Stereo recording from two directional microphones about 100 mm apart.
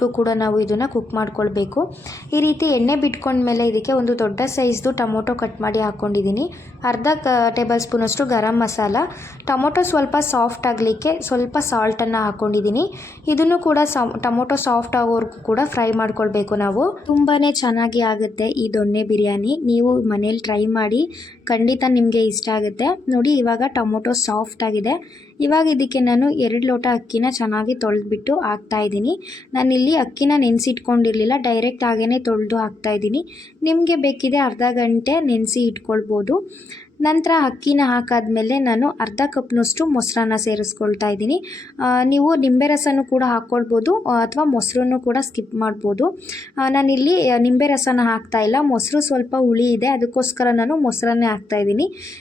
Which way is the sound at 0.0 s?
35° left (ahead or behind).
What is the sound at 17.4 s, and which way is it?
A woman's voice, 45° left (ahead or behind).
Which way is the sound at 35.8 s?
25° left (ahead or behind).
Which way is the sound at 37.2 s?
35° left (ahead or behind).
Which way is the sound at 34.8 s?
35° left (ahead or behind).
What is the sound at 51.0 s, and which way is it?
A woman's voice, 30° left (ahead or behind).